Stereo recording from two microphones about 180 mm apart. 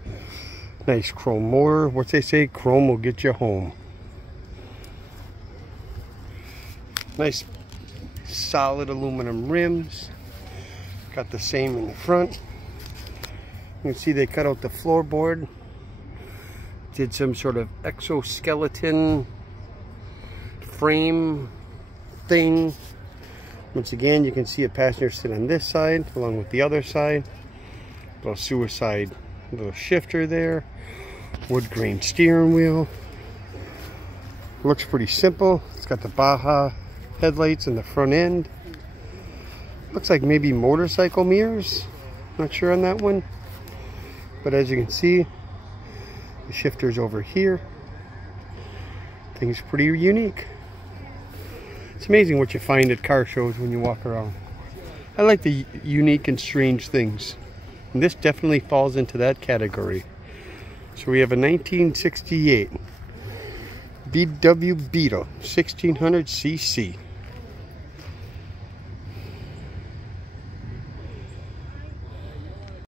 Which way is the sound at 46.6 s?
10° right (ahead or behind).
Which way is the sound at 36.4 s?
5° right (ahead or behind).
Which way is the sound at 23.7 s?
15° right (ahead or behind).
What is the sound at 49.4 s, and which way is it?
Speech, 15° right (ahead or behind).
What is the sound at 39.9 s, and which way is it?
Speech, 10° right (ahead or behind).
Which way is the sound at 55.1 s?
5° left (ahead or behind).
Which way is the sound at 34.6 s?
10° right (ahead or behind).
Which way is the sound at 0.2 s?
75° right (ahead or behind).